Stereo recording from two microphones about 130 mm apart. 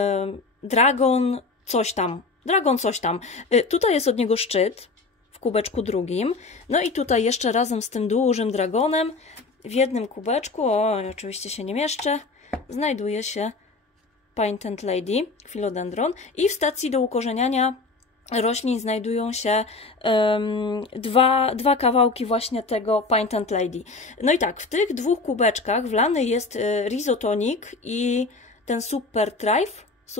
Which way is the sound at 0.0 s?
55° left (ahead or behind).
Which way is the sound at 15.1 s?
65° left (ahead or behind).